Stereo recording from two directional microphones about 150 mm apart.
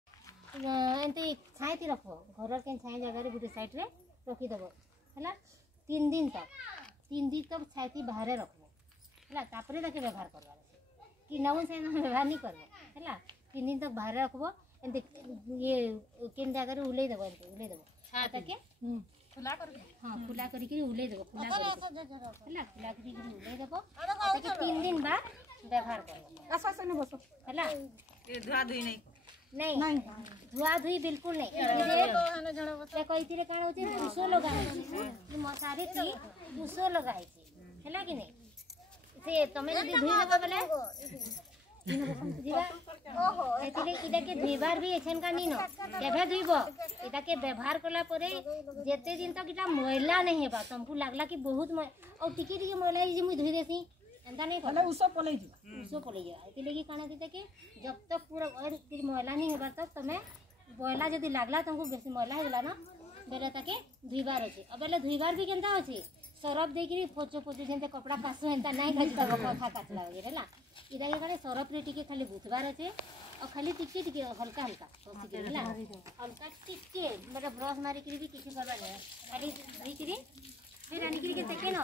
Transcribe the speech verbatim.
एमती छाई थी रख घर के छाई जगह गोटे साइड रे रखीदेव है तीन दिन तक तीन दिन तक छाई बाहर रखब है तापर ताके व्यवहार करवा कि नौन से व्यवहार नहीं करब है तीन दिन तक बाहर रखब ये केन जगह उल्ले देव एमती उल्ले देव ताके खुला करके हां खुला करके उल्ले देव खुला करके है खुला करके उल्ले देव ताके तीन दिन बाद व्यवहार करब आसा से बसो है ये धुआ धुई नहीं नहीं नहीं धुआ धुई बिल्कुल नहीं देखो इथिरे काण होची दुसो लगाई छी मसारी थी दुसो लगाई छी हैला कि नहीं से तमे जदी धुई लगा बोले जीवा ओहो एथिले इदा के धुईबार भी एछन का नी न केभे धुईबो इदा के व्यवहार करला परे जेते दिन तक इटा मैला नहीं हेबा तुमको लागला कि बहुत और टिकी टिकी मैला जे मुई धुई देसी एंता नहीं भले उसो पलै जी उसो पलै जा एथिले कि काना देते के जब तक पूरा और मैला नहीं हेबा तक तमे मैला जदी लागला तुमको बेसी मैला हेला ना बेले ताके धुईबार अछि अबेले धुईबार भी केनता अछि सरफ देकरी फोचो फोचो जेंते कपड़ा कासो एंता नहीं खाई तब खा काटला वगैरह इदा के काले सरफ रे टिके खाली बुझबार अछि और खाली टिके टिके हल्का हल्का सोची के हला हल्का टिके मतलब ब्रश मारी करी भी किछि करबा नहीं खाली धुई करी फिर आनी करी के सेकेंड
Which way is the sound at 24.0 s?
Centre (ahead or behind).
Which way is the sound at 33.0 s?
30° right (ahead or behind).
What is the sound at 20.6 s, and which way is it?
Speech, 90° right.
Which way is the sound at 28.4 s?
80° left.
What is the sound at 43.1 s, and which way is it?
Speech, 10° left (ahead or behind).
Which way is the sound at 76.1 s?
25° right (ahead or behind).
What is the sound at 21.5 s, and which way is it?
Speech, 35° right (ahead or behind).